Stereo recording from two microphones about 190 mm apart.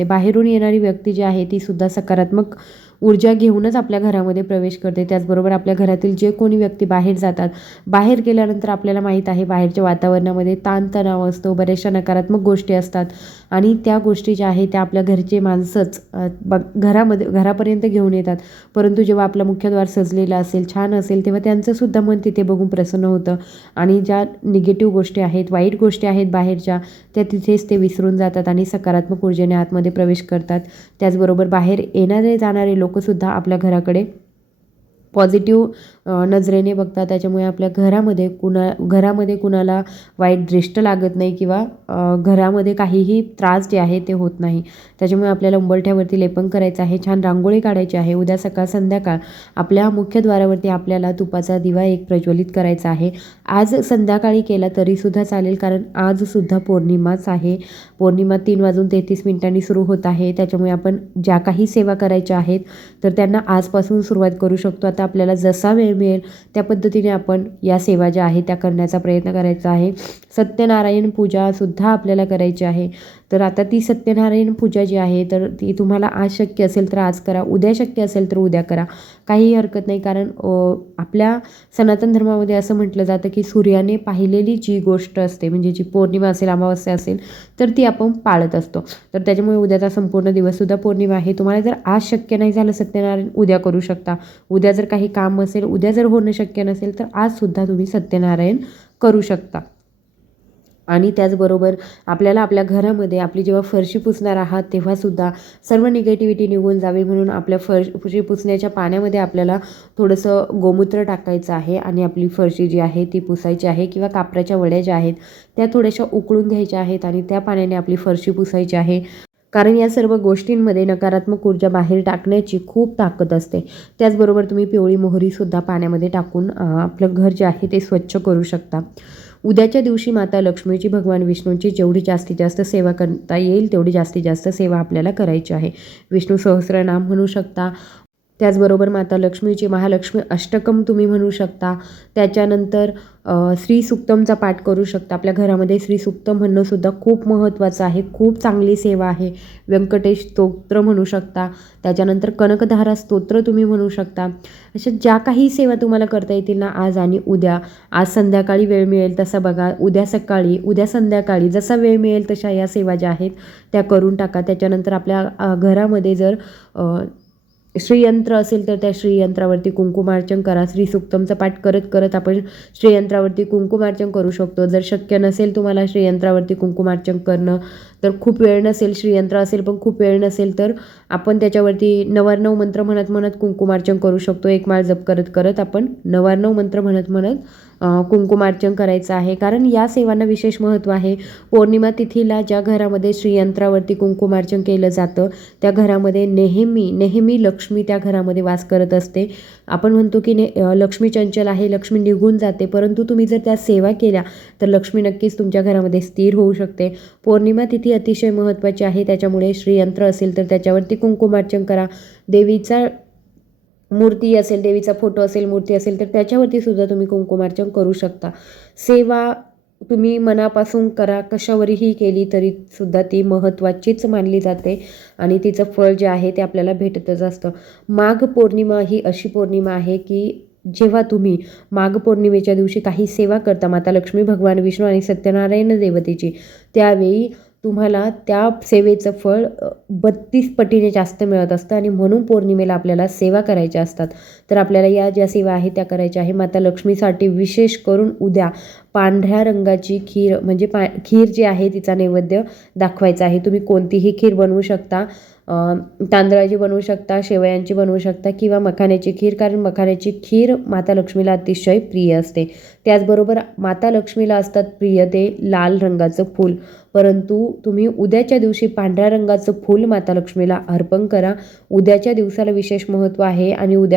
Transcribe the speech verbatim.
बाहेरून येणारी व्यक्ती जी आहे ती सुद्धा सकारात्मक ऊर्जा घेऊनच आपल्या घरामध्ये प्रवेश करते. त्याचबरोबर आपल्या घरातील जे कोणी व्यक्ती बाहेर जातात, बाहेर गेल्यानंतर आपल्याला माहीत आहे बाहेरच्या वातावरणामध्ये ताणतणाव असतो, बऱ्याचशा नकारात्मक गोष्टी असतात आणि त्या गोष्टी ज्या आहेत त्या आपल्या घरचे माणसंच बघ घरामध्ये घरापर्यंत घेऊन येतात. परंतु जेव्हा आपला मुख्यद्वार सजलेला असेल, छान असेल, तेव्हा त्यांचंसुद्धा मन तिथे बघून प्रसन्न होतं आणि ज्या निगेटिव्ह गोष्टी आहेत, वाईट गोष्टी आहेत बाहेरच्या, त्या तिथेच ते विसरून जातात आणि सकारात्मक ऊर्जेने आतमध्ये प्रवेश करतात. त्याचबरोबर बाहेर येणारे जाणारे लोक सुद्धा आपल्या घराकडे पॉझिटिव्ह नजरेने बघतात. त्याच्यामुळे आपल्या घरामध्ये कुणा घरामध्ये कुणाला वाईट दृष्ट लागत नाही किंवा घरामध्ये काहीही त्रास जे आहे ते होत नाही. त्याच्यामुळे आपल्याला उंबरठ्यावरती लेपन करायचं आहे, छान रांगोळी काढायची आहे. उद्या सकाळ संध्याकाळ आपल्या मुख्यद्वारावरती आपल्याला तुपाचा दिवा एक प्रज्वलित करायचा आहे. आज संध्याकाळी केला तरीसुद्धा चालेल, कारण आजसुद्धा पौर्णिमाच आहे. पौर्णिमा तीन वाजून तेहतीस मिनिटांनी सुरू होत आहे. त्याच्यामुळे आपण ज्या काही सेवा करायच्या आहेत तर त्यांना आजपासून सुरुवात करू शकतो. आता आपल्याला जसा वेळ मिळेल त्या पद्धतीने आपण या सेवा ज्या आहेत त्या करण्याचा प्रयत्न करायचा आहे. सत्यनारायण पूजासुद्धा आपल्याला करायची आहे. तर आता ती सत्यनारायण पूजा जी आहे तर ती तुम्हाला आज शक्य असेल तर आज करा, उद्या शक्य असेल तर उद्या करा, काहीही हरकत नाही. कारण आपल्या सनातन धर्मामध्ये असं म्हटलं जातं की सूर्याने पाहिलेली जी गोष्ट असते, म्हणजे जी पौर्णिमा असेल, अमावस्या असेल, तर ती आपण पाळत असतो. तर त्याच्यामुळे उद्याचा संपूर्ण दिवससुद्धा पौर्णिमा आहे. तुम्हाला जर आज शक्य नाही झालं सत्यनारायण, उद्या करू शकता. उद्या जर काही काम असेल, उद्या जर होणं शक्य नसेल तर आजसुद्धा तुम्ही सत्यनारायण करू शकता. आणि त्याचबरोबर आपल्याला आपल्या घरामध्ये आपली जेव्हा फरशी पुसणार आहात तेव्हासुद्धा सर्व निगेटिव्हिटी निघून जावी म्हणून आपल्या फरशी पुसण्याच्या पाण्यामध्ये आपल्याला थोडंसं गोमूत्र टाकायचं आहे आणि आपली फरशी जी आहे ती पुसायची आहे. किंवा कापराच्या वड्या ज्या आहेत त्या थोड्याशा उकळून घ्यायच्या आहेत आणि त्या पाण्याने आपली फरशी पुसायची आहे. कारण या सर्व गोष्टींमध्ये नकारात्मक ऊर्जा बाहेर टाकण्याची खूप ताकद असते. त्याचबरोबर तुम्ही पिवळी मोहरीसुद्धा पाण्यामध्ये टाकून आपलं घर जे आहे ते स्वच्छ करू शकता. उद्याच्या दिवशी माता लक्ष्मीची, भगवान विष्णूंची जेवढी जास्तीत जास्त सेवा करता येईल तेवढी जास्तीत जास्त सेवा आपल्याला करायची आहे. विष्णू सहस्रनाम म्हणू शकता. त्याचबरोबर माता लक्ष्मीची महालक्ष्मी अष्टकम तुम्ही म्हणू शकता. त्याच्यानंतर श्री सुक्तमचा पाठ करू शकता. आपल्या घरामध्ये श्री सुक्तम म्हणणंसुद्धा खूप महत्त्वाचं आहे, खूप चांगली सेवा आहे. व्यंकटेश स्तोत्र म्हणू शकता. त्याच्यानंतर कनकधारा स्तोत्र तुम्ही म्हणू शकता. अशा ज्या काही सेवा तुम्हाला करता येतील ना आज आणि उद्या, आज संध्याकाळी वेळ मिळेल तसा बघा, उद्या सकाळी, उद्या संध्याकाळी जसा वेळ मिळेल तशा या सेवा ज्या आहेत त्या करून टाका. त्याच्यानंतर आपल्या घरामध्ये जर श्रीयंत्र असेल तर त्या श्रीयंत्रावरती कुंकुमार्चन करा. श्री सुक्तमचा पाठ करत करत आपण श्रीयंत्रावरती कुंकुमार्चन करू शकतो. जर शक्य नसेल तुम्हाला श्रीयंत्रावरती कुंकुमार्चन करणं, तर खूप वेळ नसेल, श्रीयंत्र असेल पण खूप वेळ नसेल, तर आपण त्याच्यावरती नवार्णव मंत्र म्हणत म्हणत कुंकुमार्चन करू शकतो. एक माळ जप करत करत आपण नवार्णव मंत्र म्हणत म्हणत कुंकुमार्चन करायचं आहे. कारण या सेवांना विशेष महत्त्व आहे. पौर्णिमा तिथीला ज्या घरामध्ये श्रीयंत्रावरती कुंकुमार्चन केलं जातं त्या घरामध्ये नेहमी नेहमी लक्ष्मी त्या घरामध्ये वास करत असते. आपण म्हणतो की ने लक्ष्मी चंचल आहे, लक्ष्मी निघून जाते, परंतु तुम्ही जर त्या सेवा केल्या तर लक्ष्मी नक्कीच तुमच्या घरामध्ये स्थिर होऊ शकते. पौर्णिमा तिथी अतिशय महत्त्वाची आहे. त्याच्यामुळे श्रीयंत्र असेल तर त्याच्यावरती कुंकुमार्चन करा. देवीचा मूर्ती असेल, देवीचा फोटो असेल, मूर्ती असेल तर त्याच्यावरती सुद्धा तुम्ही कुंकुमार्चन करू शकता. सेवा तुम्ही मनापासून करा, कशावरही केली तरी सुद्धा ती महत्त्वाचीच मानली जाते आणि तिचं फळ जे आहे ते आपल्याला भेटतच असतं. माघ पौर्णिमा ही अशी पौर्णिमा आहे की जेव्हा तुम्ही माघ पौर्णिमेच्या दिवशी काही सेवा करता माता लक्ष्मी, भगवान विष्णू आणि सत्यनारायण देवतेची, त्यावेळी तुम्हाला त्या सेवेचं फळ बत्तीस पटीने जास्त मिळत असतं आणि म्हणून पौर्णिमेला आपल्याला सेवा करायच्या असतात. तर आपल्याला या ज्या सेवा आहेत त्या करायच्या आहे. माता लक्ष्मीसाठी विशेष करून उद्या पांढऱ्या रंगाची खीर म्हणजे पा खीर जी आहे तिचा नैवेद्य दाखवायचा आहे. तुम्ही कोणतीही खीर बनवू शकता, तांदळाची बनवू शकता, शेवयांची बनवू शकता किंवा मखाण्याची खीर, कारण मखाण्याची खीर माता लक्ष्मीला अतिशय प्रिय असते. त्याचबरोबर माता लक्ष्मीला असतात प्रिय ते लाल रंगाचं फूल, परंतु तुम्ही उद्याच्या दिवशी पांढऱ्या रंगाचं फूल माता लक्ष्मीला अर्पण करा. उद्याच्या दिवसाला विशेष महत्त्व आहे आणि उद्या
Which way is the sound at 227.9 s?
15° left (ahead or behind).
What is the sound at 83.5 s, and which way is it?
A woman's voice, 20° left (ahead or behind).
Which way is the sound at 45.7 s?
5° left (ahead or behind).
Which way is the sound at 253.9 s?
5° right (ahead or behind).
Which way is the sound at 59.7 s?
15° left (ahead or behind).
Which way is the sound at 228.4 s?
5° left (ahead or behind).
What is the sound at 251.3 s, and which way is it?
A woman's voice, centre (ahead or behind).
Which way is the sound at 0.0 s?
Centre (ahead or behind).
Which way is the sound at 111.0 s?
5° left (ahead or behind).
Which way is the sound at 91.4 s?
5° left (ahead or behind).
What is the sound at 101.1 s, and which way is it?
A woman's voice, 5° left (ahead or behind).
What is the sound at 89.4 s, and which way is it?
A woman's voice, 15° left (ahead or behind).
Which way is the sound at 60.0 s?
Centre (ahead or behind).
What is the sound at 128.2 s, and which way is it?
Speech, 10° left (ahead or behind).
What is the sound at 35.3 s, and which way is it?
A woman's voice, centre (ahead or behind).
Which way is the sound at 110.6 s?
20° left (ahead or behind).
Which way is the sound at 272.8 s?
10° left (ahead or behind).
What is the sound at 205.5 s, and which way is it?
A woman's voice, 5° left (ahead or behind).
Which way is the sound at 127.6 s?
10° right (ahead or behind).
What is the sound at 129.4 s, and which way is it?
A woman's voice, 5° right (ahead or behind).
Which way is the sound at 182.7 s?
Centre (ahead or behind).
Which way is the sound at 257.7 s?
15° left (ahead or behind).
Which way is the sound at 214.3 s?
Centre (ahead or behind).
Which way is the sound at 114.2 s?
Centre (ahead or behind).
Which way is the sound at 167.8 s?
10° right (ahead or behind).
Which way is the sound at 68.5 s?
5° left (ahead or behind).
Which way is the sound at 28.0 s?
15° left (ahead or behind).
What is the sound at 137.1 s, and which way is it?
A woman's voice, centre (ahead or behind).